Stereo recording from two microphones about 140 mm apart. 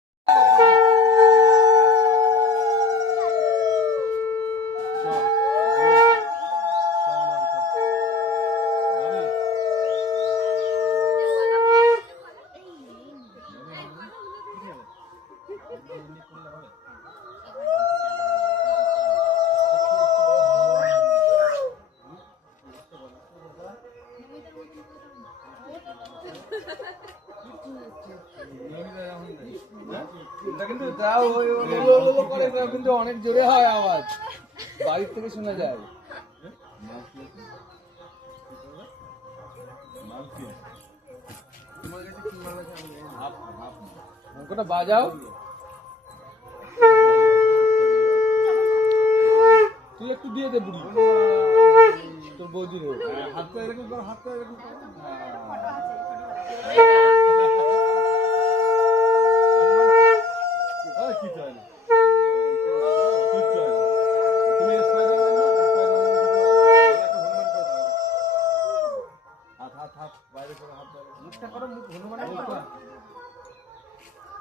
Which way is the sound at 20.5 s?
25° right (ahead or behind).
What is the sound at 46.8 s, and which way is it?
Shofar, 20° right (ahead or behind).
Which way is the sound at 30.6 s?
25° right (ahead or behind).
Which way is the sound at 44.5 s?
30° right (ahead or behind).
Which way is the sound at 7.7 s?
20° right (ahead or behind).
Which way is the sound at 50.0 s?
40° right (ahead or behind).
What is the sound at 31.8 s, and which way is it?
A man's voice, 30° right (ahead or behind).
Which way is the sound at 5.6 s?
25° right (ahead or behind).